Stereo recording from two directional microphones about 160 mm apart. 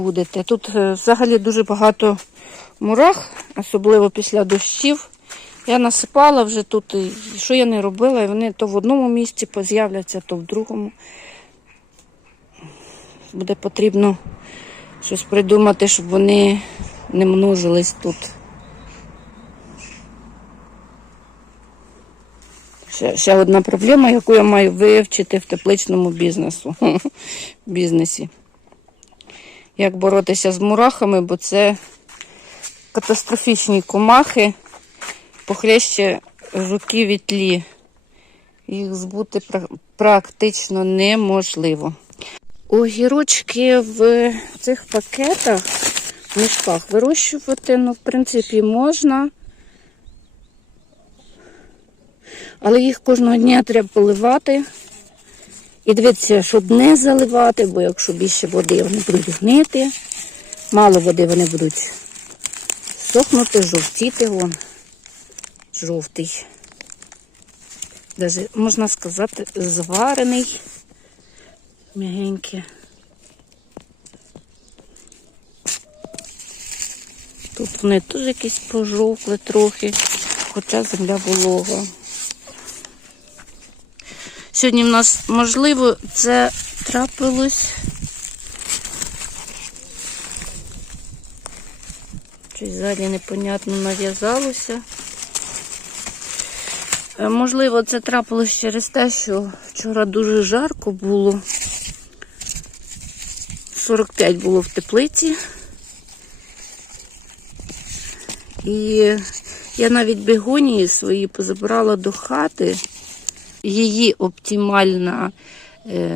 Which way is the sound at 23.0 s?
25° left (ahead or behind).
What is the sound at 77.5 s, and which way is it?
Speech, 10° left (ahead or behind).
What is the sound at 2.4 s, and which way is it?
Speech, 5° left (ahead or behind).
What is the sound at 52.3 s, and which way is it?
Speech, 5° left (ahead or behind).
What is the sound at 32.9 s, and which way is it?
Speech, 15° left (ahead or behind).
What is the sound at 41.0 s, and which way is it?
Speech, centre (ahead or behind).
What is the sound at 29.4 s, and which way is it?
Speech, centre (ahead or behind).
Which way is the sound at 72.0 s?
10° left (ahead or behind).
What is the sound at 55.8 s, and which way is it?
Speech, 15° left (ahead or behind).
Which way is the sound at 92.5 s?
10° left (ahead or behind).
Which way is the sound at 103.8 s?
10° left (ahead or behind).